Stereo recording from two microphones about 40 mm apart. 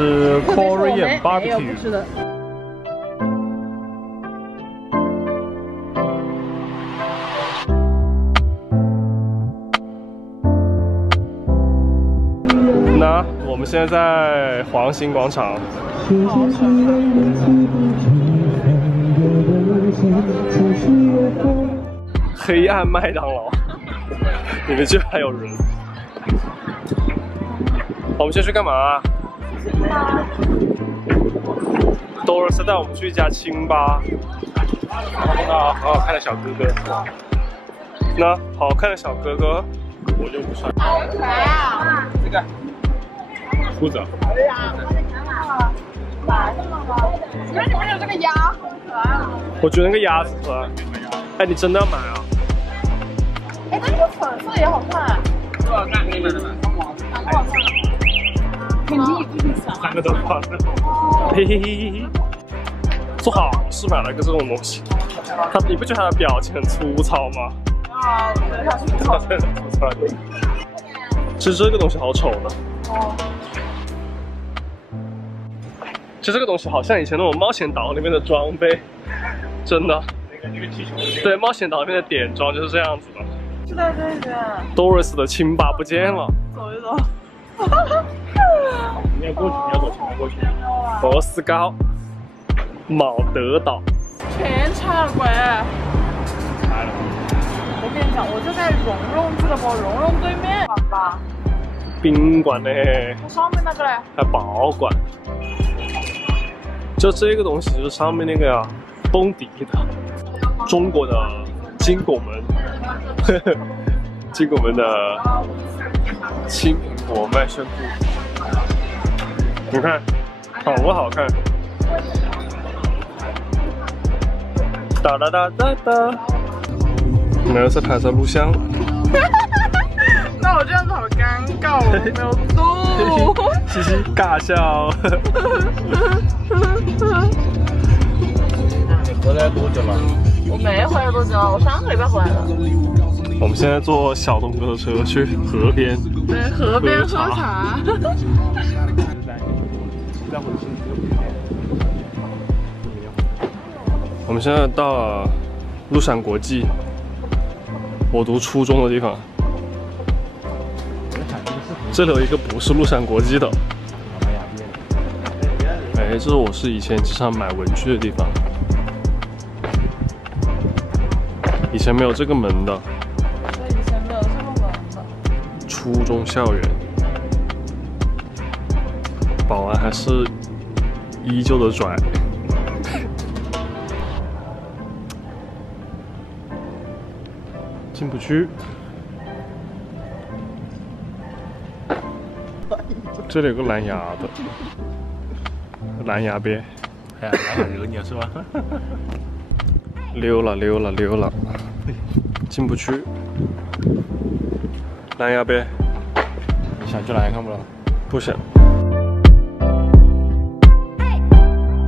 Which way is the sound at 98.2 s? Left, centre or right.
Centre.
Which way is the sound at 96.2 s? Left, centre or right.
Centre.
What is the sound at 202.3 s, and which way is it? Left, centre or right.
Speech, centre.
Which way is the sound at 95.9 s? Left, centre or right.
Centre.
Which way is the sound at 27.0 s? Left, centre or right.
Right.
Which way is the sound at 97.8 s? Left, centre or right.
Centre.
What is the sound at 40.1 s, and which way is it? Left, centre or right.
Speech, centre.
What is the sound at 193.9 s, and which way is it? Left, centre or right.
Speech, centre.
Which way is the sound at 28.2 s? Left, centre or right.
Centre.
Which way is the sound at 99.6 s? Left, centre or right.
Left.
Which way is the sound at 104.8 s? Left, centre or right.
Centre.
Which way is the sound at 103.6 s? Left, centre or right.
Left.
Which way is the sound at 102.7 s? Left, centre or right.
Centre.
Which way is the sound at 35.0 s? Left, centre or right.
Right.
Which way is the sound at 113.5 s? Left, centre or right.
Centre.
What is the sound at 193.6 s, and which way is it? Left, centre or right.
Speech, centre.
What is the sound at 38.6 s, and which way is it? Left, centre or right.
Speech, centre.